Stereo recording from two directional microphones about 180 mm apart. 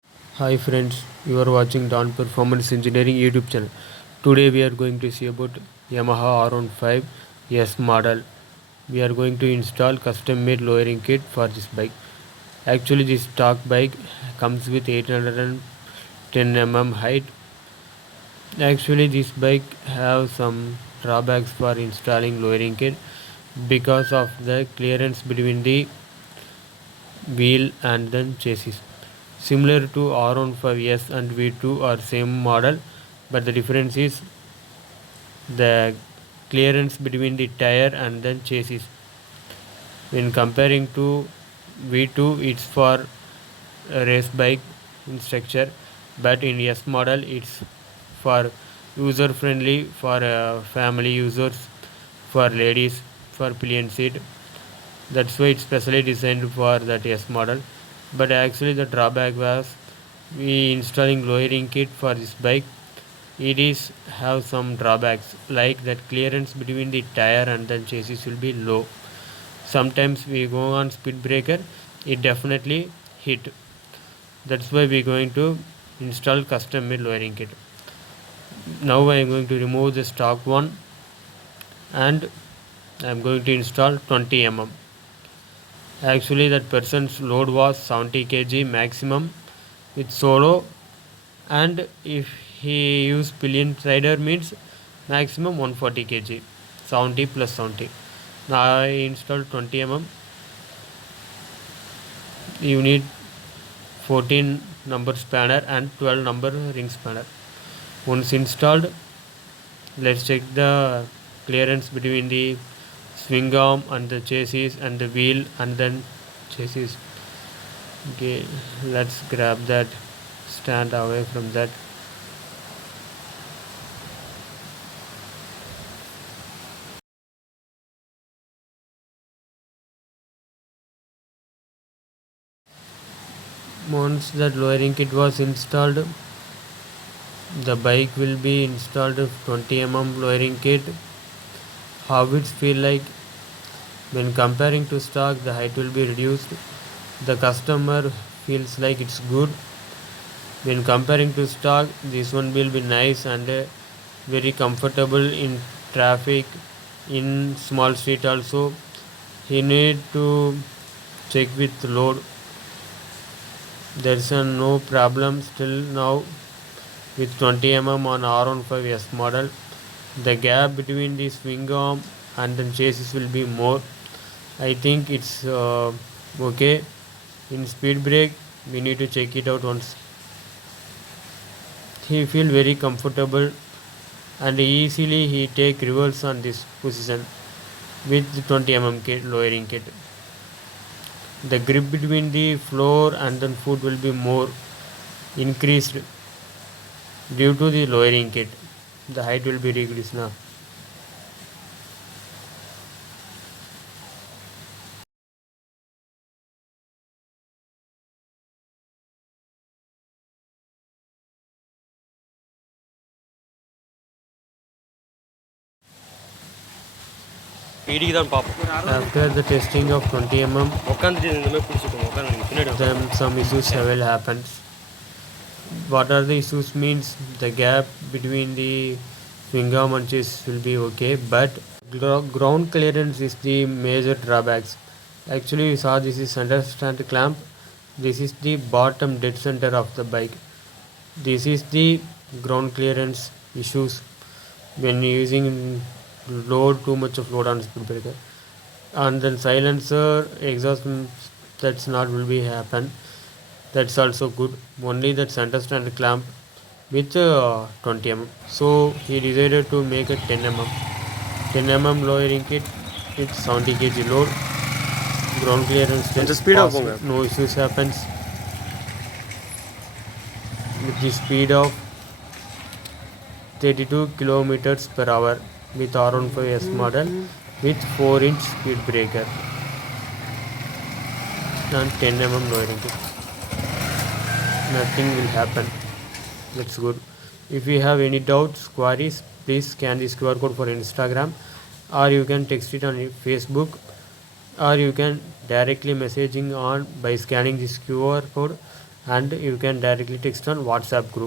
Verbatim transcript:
Hi friends, you are watching Dawn Performance Engineering YouTube channel. Today we are going to see about Yamaha R fifteen S model. We are going to install custom made lowering kit for this bike. Actually this stock bike comes with eight hundred ten millimeter height. Actually this bike have some drawbacks for installing lowering kit because of the clearance between the wheel and then chassis. Similar to R fifteen S and V two are same model, but the difference is the clearance between the tire and then chassis. When comparing to V two, it's for a race bike in structure, but in S model it's for user friendly for uh, family users, for ladies, for pillion seat. That's why it's specially designed for that S model. But actually the drawback was we installing lowering kit for this bike. It is have some drawbacks like that clearance between the tire and then chassis will be low. Sometimes we go on speed breaker, it definitely hit. That's why we're going to install custom made lowering kit. Now I am going to remove the stock one and I am going to install twenty millimeter. Actually that person's load was seventy kilograms maximum with solo, and if he used pillion rider means maximum one hundred forty kilograms, seventy plus seventy. Now I installed twenty millimeter. You need fourteen number spanner and twelve number ring spanner. Once installed, let's check the clearance between the swing arm and the chassis and the wheel and then chassis. Okay, let's grab that stand away from that. Once that lowering kit was installed, the bike will be installed twenty millimeter lowering kit. How it feel like when comparing to stock, the height will be reduced. The customer feels like it's good. When comparing to stock, this one will be nice and uh, very comfortable in traffic, in small street also. He need to check with load. There's no problem still now with twenty millimeters on R fifteen S model. The gap between the swing arm and the chassis will be more. I think it's uh, okay. In speed brake, we need to check it out once. He feel very comfortable and easily he take reverse on this position with twenty millimeter kit, lowering kit. The grip between the floor and the foot will be more increased due to the lowering kit. The height will be reduced now. After the testing of twenty millimeters, then some issues will happen. What are the issues means the gap between the swing arm and chassis will be okay, but ground clearance is the major drawbacks. Actually, you saw this is center stand clamp. This is the bottom dead center of the bike. This is the ground clearance issues when using load too much of load on speed breaker. And then silencer exhaust, that's not will be happen. That's also good. Only that center stand clamp with uh, twenty millimeters. So he decided to make a ten millimeters. ten millimeters lowering kit with seventy kilograms load. Ground clearance test. Speed up, no issues happens. With the speed of thirty-two kilometers per hour with R fifteen S model with four inch speed breaker and ten millimeters lowering kit. Nothing will happen. That's good. If you have any doubts, queries, please scan this Q R code for Instagram, or you can text it on Facebook, or you can directly messaging on by scanning this Q R code, and you can directly text on WhatsApp group.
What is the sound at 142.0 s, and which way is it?
Speech, 20° right (ahead or behind).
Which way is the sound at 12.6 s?
40° right (ahead or behind).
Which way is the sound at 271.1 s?
20° right (ahead or behind).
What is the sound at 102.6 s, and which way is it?
Speech, 35° right (ahead or behind).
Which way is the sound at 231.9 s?
25° right (ahead or behind).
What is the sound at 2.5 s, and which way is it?
Speech, 40° right (ahead or behind).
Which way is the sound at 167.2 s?
25° right (ahead or behind).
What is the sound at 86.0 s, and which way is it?
Speech, 35° right (ahead or behind).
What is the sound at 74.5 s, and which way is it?
Speech, 35° right (ahead or behind).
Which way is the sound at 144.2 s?
25° right (ahead or behind).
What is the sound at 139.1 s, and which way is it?
Speech, 20° right (ahead or behind).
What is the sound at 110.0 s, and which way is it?
Speech, 35° right (ahead or behind).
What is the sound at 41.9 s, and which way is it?
Speech, 35° right (ahead or behind).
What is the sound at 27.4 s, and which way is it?
Speech, 40° right (ahead or behind).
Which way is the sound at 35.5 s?
40° right (ahead or behind).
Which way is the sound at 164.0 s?
20° right (ahead or behind).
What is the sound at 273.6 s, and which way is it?
Speech, 20° right (ahead or behind).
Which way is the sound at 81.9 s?
35° right (ahead or behind).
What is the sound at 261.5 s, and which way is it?
Speech, 25° right (ahead or behind).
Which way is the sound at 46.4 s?
40° right (ahead or behind).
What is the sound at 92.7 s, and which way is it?
Speech, 35° right (ahead or behind).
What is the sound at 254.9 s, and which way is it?
Speech, 25° right (ahead or behind).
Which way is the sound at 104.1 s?
35° right (ahead or behind).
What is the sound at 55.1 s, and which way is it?
Speech, 35° right (ahead or behind).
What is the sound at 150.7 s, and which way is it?
Speech, 25° right (ahead or behind).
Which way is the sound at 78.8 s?
35° right (ahead or behind).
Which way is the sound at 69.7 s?
35° right (ahead or behind).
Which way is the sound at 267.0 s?
20° right (ahead or behind).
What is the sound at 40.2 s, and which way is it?
Speech, 40° right (ahead or behind).